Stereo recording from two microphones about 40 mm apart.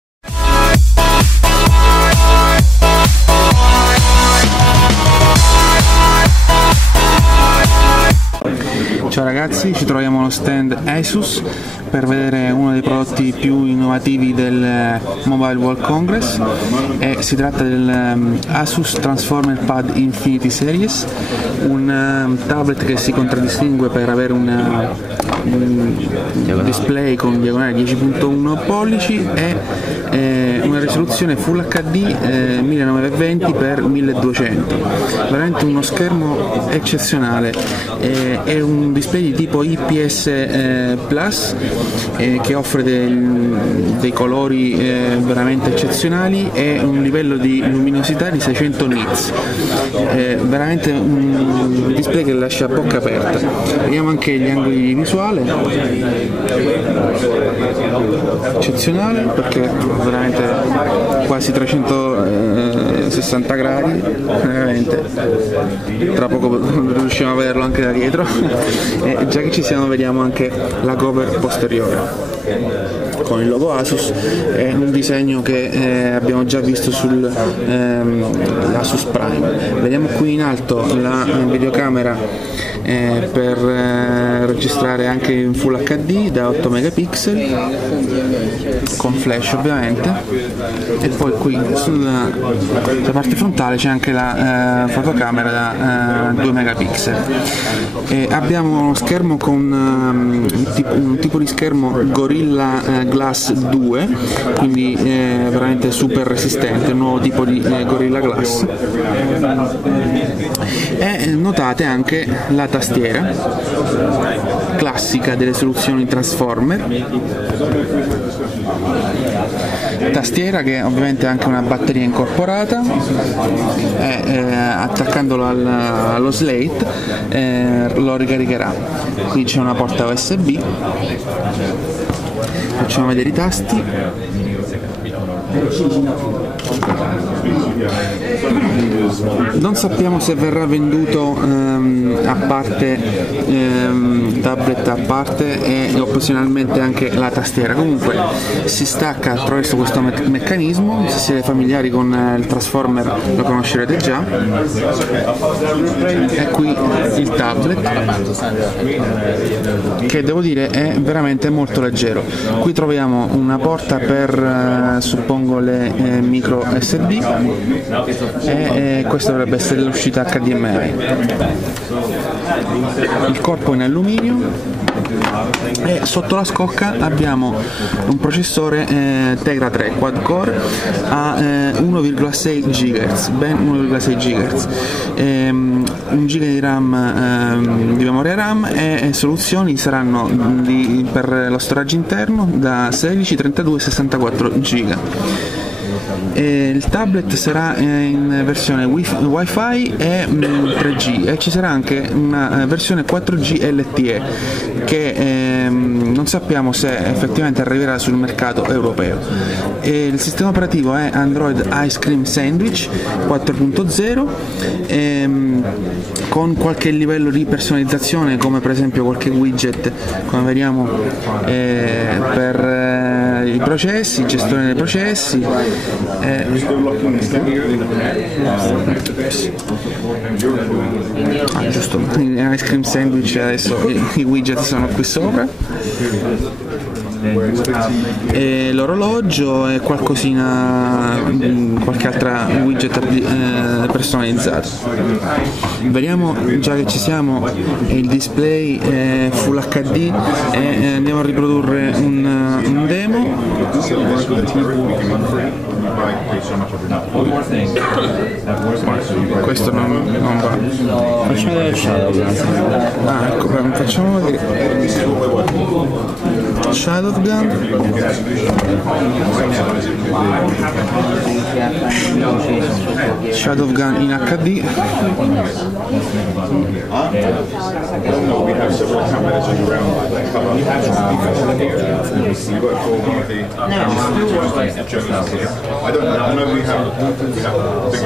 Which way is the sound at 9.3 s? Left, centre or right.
Left.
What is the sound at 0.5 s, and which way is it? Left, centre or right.
Music, centre.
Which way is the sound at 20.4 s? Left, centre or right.
Centre.